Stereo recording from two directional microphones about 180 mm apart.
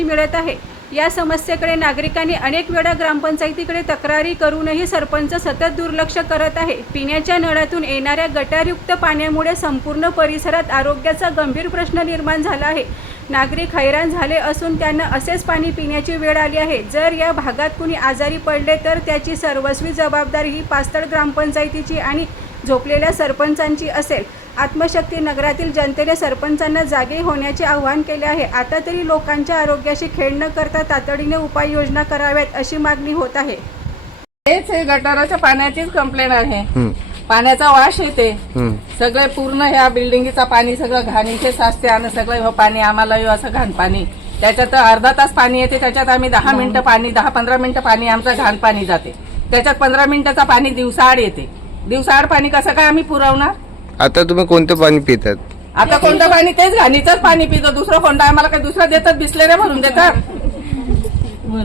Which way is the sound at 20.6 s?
15° left (ahead or behind).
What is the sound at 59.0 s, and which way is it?
A woman's voice, 20° right (ahead or behind).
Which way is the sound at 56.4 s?
30° right (ahead or behind).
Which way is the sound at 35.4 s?
20° right (ahead or behind).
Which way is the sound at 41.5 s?
15° right (ahead or behind).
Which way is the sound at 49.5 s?
25° right (ahead or behind).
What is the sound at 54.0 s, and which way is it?
A man's voice, 10° right (ahead or behind).